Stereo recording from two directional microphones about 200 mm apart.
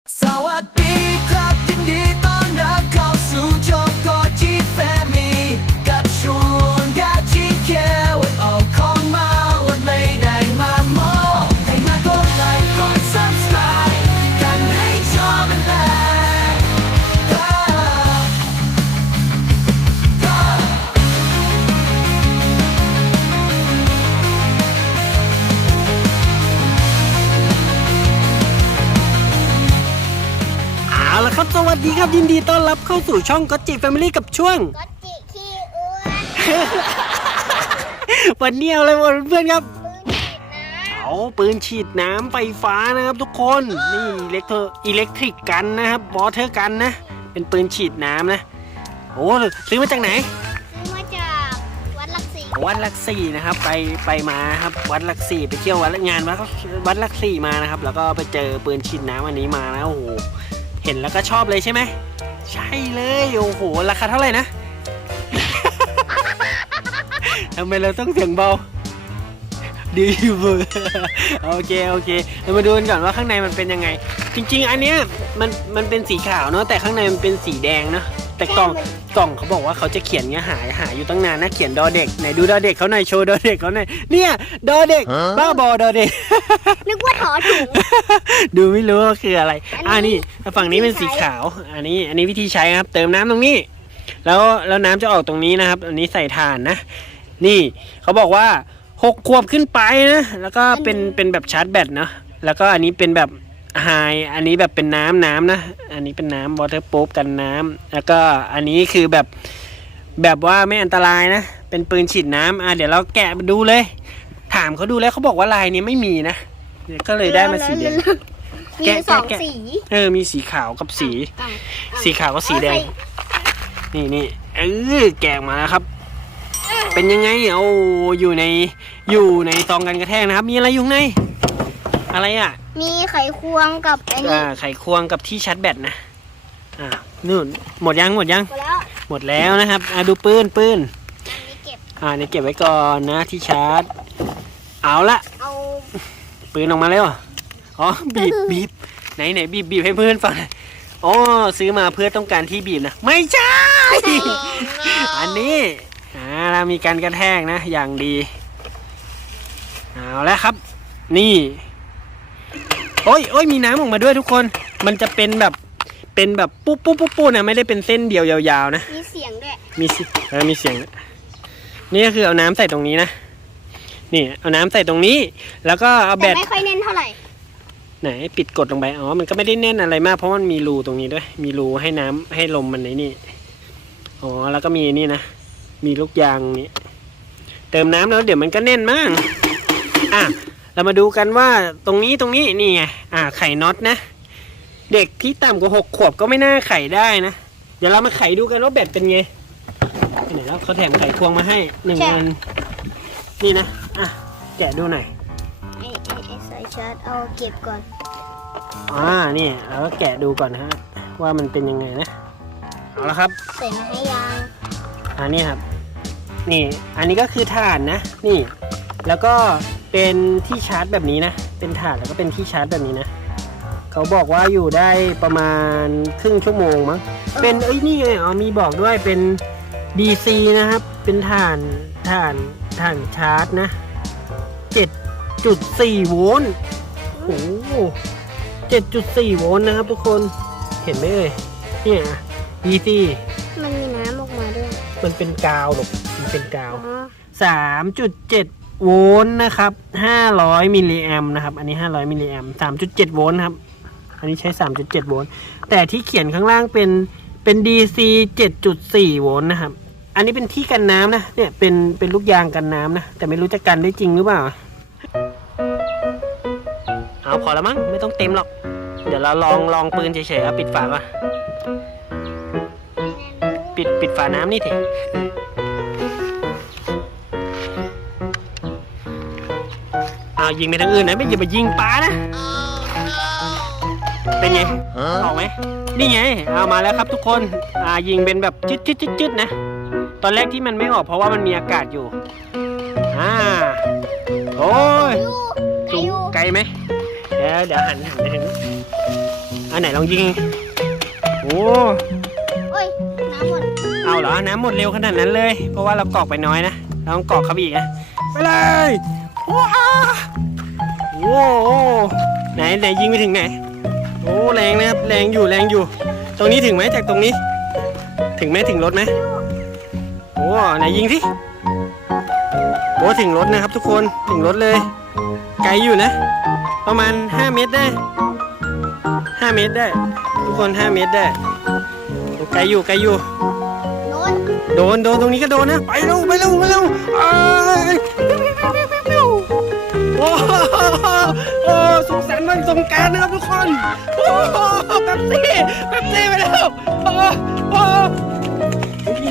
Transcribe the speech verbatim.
สวัสดีครับยินดีต้อนรับเข้าสู่โจโกจิแฟมิลี่กับช่วงกาจิแค่วันออกของมาวันไม่ได้มามองให้มากดไลค์กด ซับสไครบ์ กันให้ชอบมันแหละเอาละครับสวัสดีครับยินดีต้อนรับเข้าสู่ช่องก็จิแฟมิลี่กับช่วงก็จิขี้อ้วนวันนี้เอาอะไรวะเพื่อนครับเอาปืนฉีดน้ำไฟฟ้านะครับทุกคนนี่อิเล็กโทรอิเล็กทริกกันนะครับวอเตอร์กันนะเป็นปืนฉีดน้ำนะโอ้ซื้อมาจากไหนซื้อมาจากวัดหลักสี่วัดหลักสี่นะครับไปไปมาครับวัดหลักสี่ไปเที่ยววัดงานวัดวัดหลักสี่มานะครับแล้วก็ไปเจอปืนฉีดน้ำอันนี้มานะโอ้โหเห็นแล้วก็ชอบเลยใช่ไหมใช่เลยโอ้โหราคาเท่าไหร่นะ ทำไมเราต้องเสียงเบาดีเวอร์โอเคโอเคเรามาดูกันก่อนว่าข้างในมันเป็นยังไงจริงๆอันเนี้ยมันมันเป็นสีขาวเนาะแต่ข้างในมันเป็นสีแดงนะแต่กล่องกล่องเขาบอกว่าเขาจะเขียนเงี้ยหายหายอยู่ตั้งนานนะเขียนดอเด็กไหนดูดอเด็กเขาหน่อยโชว์ดอเด็กเขาหน่อยเนี่ยดอเด็กบ้าบอดอเด็กนึกว่าถอถุงดูไม่รู้ว่าคืออะไรอ่านี่ฝั่งนี้เป็นสีขาวอันนี้อันนี้วิธีใช้ครับเติมน้ำตรงนี้แล้วแล้วน้ำจะออกตรงนี้นะครับอันนี้ใส่ถ่านนะนี่เขาบอกว่าหกขวบขึ้นไปนะแล้วก็เป็นเป็นแบบชาร์จแบตเนาะแล้วก็อันนี้เป็นแบบไฮอันนี้แบบเป็นน้ำน้ำนะอันนี้เป็นน้ำวอเตอร์พูฟกันน้ำแล้วก็อันนี้คือแบบแบบว่าไม่อันตรายนะเป็นปืนฉีดน้ำอ่ะเดี๋ยวเราแกะดูเลยถามเขาดูแล้วเขาบอกว่าลายนี้ไม่มีนะก็เลยได้มาสีแดงแกะสองสีเออมีสีขาวกับสีสีขาวกับสีแดงนี่นี่เออแกะมาแล้วครับเป็นยังไงโอ้อยู่ในอยู่ในซองกันกระแทกนะครับมีอะไรอยู่ในอะไรอ่ะมีไขควงกับไอ้นี่ไขควงกับที่ชาร์จแบตนะอ่านู่นหมดยังหมดยังหมดแล้วหมดแล้วนะครับอ่าดูปืนปืนนี่เก็บอ่านี่เก็บไว้ก่อนนะที่ชาร์จเอาละเอาปืนออกมาแล้วอ๋อบีบบีบไหนไหนบีบบีบให้เพื่อนฟังอ๋อซื้อมาเพื่อต้องการที่บีบนะไม่ใช่อันนี้อ่าเรามีการกระแทกนะอย่างดีเอาแล้วครับนี่โอ้ยโอ้ยมีน้ำออกมาด้วยทุกคนมันจะเป็นแบบเป็นแบบปุ๊บปุ๊บปุ๊บปุ๊บนะไม่ได้เป็นเส้นเดียวยาวๆนะมีเสียงด้วยมีเสียงเออมีเสียงนี่ก็คือเอาน้ำใส่ตรงนี้นะนี่เอาน้ำใส่ตรงนี้แล้วก็เอาแบตไม่ค่อยแน่นเท่าไหร่ ไหนปิดกดลงไปอ๋อมันก็ไม่ได้แน่นอะไรมากเพราะมันมีรูตรงนี้ด้วยมีรูให้น้ำให้ลมมันในนี่อ๋อแล้วก็มีนี่นะมีลูกยางนี้เติมน้ำแล้วเดี๋ยวมันก็แน่นมากอ่ะเรามาดูกันว่าตรงนี้ตรงนี้นี่ไงอ่าไขน็อตนะเด็กที่ต่ำกว่าหกขวบก็ไม่น่าไขได้นะเดี๋ยวเรามาไขดูกันว่าแบตเป็นไงไหนแล้วเขาแถมไขควงมาให้หนึ่งอันนี่นะอ่ะแกะดูหน่อยไอ้ไอ้ไอ้สายชาร์จเอาเก็บก่อนอ่านี่เราก็แกะดูก่อนฮะว่ามันเป็นยังไงนะเอาละครับใส่มาให้ยางอันนี้ครับนี่อันนี้ก็คือถ่านนะนี่แล้วก็เป็นที่ชาร์จแบบนี้นะเป็นถ่านแล้วก็เป็นที่ชาร์จแบบนี้นะเขาบอกว่าอยู่ได้ประมาณครึ่งชั่วโมงมั้งเป็นเอ้ยนี่ไงอ๋อมีบอกด้วยเป็น ดี ซี นะครับเป็นถ่านถ่านถ่านชาร์จนะ เจ็ดจุดสี่ โวลต์โอ้โห เจ็ดจุดสี่ โวลต์นะครับทุกคนเห็นไหมเอ่ยเนี่ย ดี ซี มันมีน้ำออกมาด้วยมันเป็นกาวหรอกมันเป็นกาว สามจุดเจ็ด โวลต์นะครับห้าร้อยมิลลิแอมป์นะครับอันนี้ห้าร้อยมิลลิแอมป์ สามจุดเจ็ด โวลต์ครับอันนี้ใช้ สามจุดเจ็ด โวลต์แต่ที่เขียนข้างล่างเป็นเป็น ดี ซี เจ็ดจุดสี่ โวลต์นะครับอันนี้เป็นที่กันน้ำนะเนี่ยเป็นเป็นลูกยางกันน้ำนะแต่ไม่รู้จะกันได้จริงหรือเปล่าเอาพอแล้วมั้งไม่ต้องเต็มหรอกเดี๋ยวเราลองลองปืนเฉยๆครับปิดฝาก่อนปิดปิดฝาน้ำนี่เถอะเอายิงไปทางอื่นนะไม่อย่าไปยิงปลานะเป็นไงออกไหมนี่ไงเอามาแล้วครับทุกคนอ่ายิงเป็นแบบจึ๊ดจึ๊ดจึ๊ดจึ๊ดนะตอนแรกที่มันไม่ออกเพราะว่ามันมีอากาศอยู่อ่าโอ้ยไกลไหมเดี๋ยวเดี๋ยวหันหันไปทางนี้อันไหนลองยิงโอ้ยน้ำหมดเอาเหรอน้ำหมดเร็วขนาดนั้นเลยเพราะว่าเรากรอกไปน้อยนะเราต้องกรอกเข้าไปอีกนะไปเลยว้าโอ้ไหนไหนยิงไปถึงไหนโอ้แรงนะครับแรงอยู่แรงอยู่ตรงนี้ถึงไหมจากตรงนี้ถึงไหมถึงรถไหมโอ้ไหนยิงสิโอ้ถึงรถนะครับทุกคนถึงรถเลยไกลอยู่นะประมาณห้าเมตรได้ห้าเมตรได้ทุกคนห้าเมตรได้ไกลอยู่ไกลอยู่โดนโดนตรงนี้ก็โดนนะไปเร็วไปเร็วไปเร็วโอ้โอ้สุขสันต์วันสงกรานต์นะครับทุกคนโอ้แป๊บซี่แป๊บซี่ไปแล้วโอ้โอ้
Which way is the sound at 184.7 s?
15° right (ahead or behind).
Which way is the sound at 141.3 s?
5° left (ahead or behind).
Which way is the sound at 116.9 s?
10° left (ahead or behind).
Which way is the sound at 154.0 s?
5° left (ahead or behind).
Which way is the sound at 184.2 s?
45° right (ahead or behind).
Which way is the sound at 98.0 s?
35° right (ahead or behind).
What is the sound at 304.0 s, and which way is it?
Speech, 10° left (ahead or behind).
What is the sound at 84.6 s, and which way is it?
Speech, 25° right (ahead or behind).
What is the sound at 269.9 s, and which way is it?
Music, 5° left (ahead or behind).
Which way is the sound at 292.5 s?
Centre (ahead or behind).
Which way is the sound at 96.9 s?
Centre (ahead or behind).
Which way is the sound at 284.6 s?
Centre (ahead or behind).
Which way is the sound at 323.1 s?
Centre (ahead or behind).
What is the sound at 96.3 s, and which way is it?
Speech, 40° right (ahead or behind).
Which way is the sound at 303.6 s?
Centre (ahead or behind).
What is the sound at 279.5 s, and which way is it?
Music, 5° left (ahead or behind).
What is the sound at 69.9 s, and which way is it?
Speech, 5° left (ahead or behind).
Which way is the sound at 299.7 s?
5° left (ahead or behind).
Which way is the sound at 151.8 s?
5° right (ahead or behind).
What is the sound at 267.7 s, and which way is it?
Speech, centre (ahead or behind).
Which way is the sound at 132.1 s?
5° left (ahead or behind).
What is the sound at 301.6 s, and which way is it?
Speech, 10° left (ahead or behind).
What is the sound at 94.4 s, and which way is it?
Speech, centre (ahead or behind).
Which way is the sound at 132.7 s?
15° left (ahead or behind).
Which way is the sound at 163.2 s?
5° left (ahead or behind).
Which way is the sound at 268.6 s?
Centre (ahead or behind).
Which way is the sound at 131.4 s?
25° left (ahead or behind).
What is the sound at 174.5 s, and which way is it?
Speech, centre (ahead or behind).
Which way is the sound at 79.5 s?
5° left (ahead or behind).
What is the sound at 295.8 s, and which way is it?
Speech, 10° left (ahead or behind).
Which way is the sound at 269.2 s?
30° right (ahead or behind).